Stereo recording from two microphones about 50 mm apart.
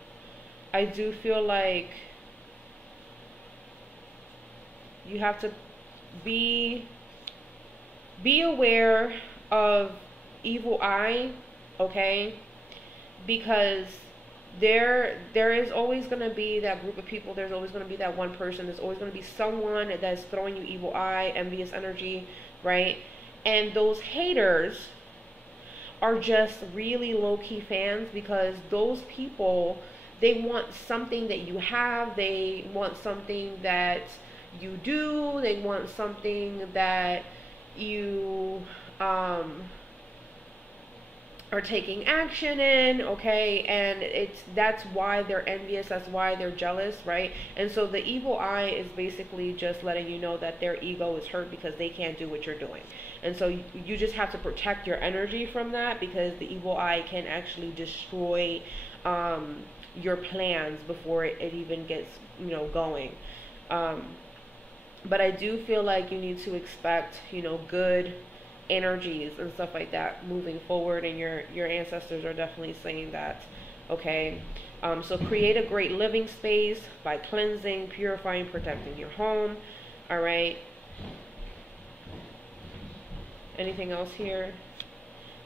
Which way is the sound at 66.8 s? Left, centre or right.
Centre.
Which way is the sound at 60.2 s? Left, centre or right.
Centre.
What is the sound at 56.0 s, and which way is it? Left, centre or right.
A woman's voice, right.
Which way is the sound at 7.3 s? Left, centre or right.
Left.